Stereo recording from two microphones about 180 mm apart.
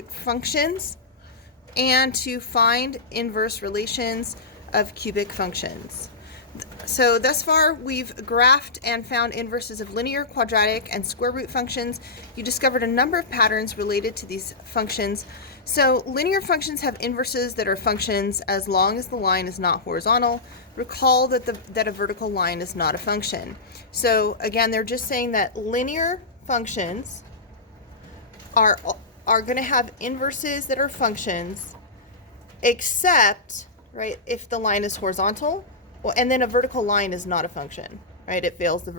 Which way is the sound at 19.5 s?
60° left (ahead or behind).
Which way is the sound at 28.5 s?
45° left (ahead or behind).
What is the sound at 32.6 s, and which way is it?
A woman's voice, 45° left (ahead or behind).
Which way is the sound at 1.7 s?
60° left (ahead or behind).